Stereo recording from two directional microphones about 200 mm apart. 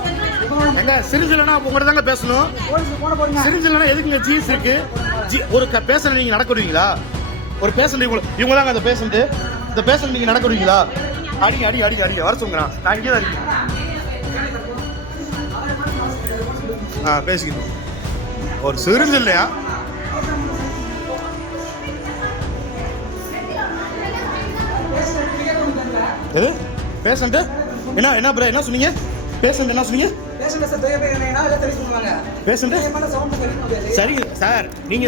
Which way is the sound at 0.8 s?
25° left (ahead or behind).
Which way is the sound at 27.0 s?
25° left (ahead or behind).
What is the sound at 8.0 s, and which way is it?
Speech, 10° left (ahead or behind).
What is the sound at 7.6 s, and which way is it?
Speech, 30° left (ahead or behind).